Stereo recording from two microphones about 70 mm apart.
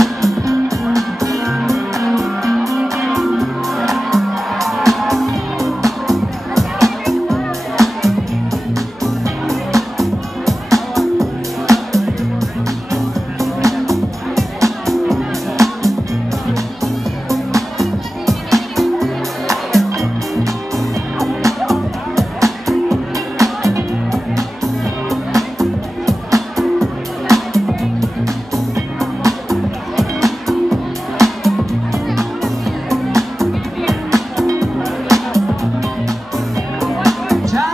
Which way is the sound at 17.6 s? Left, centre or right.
Centre.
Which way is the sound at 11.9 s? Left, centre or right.
Centre.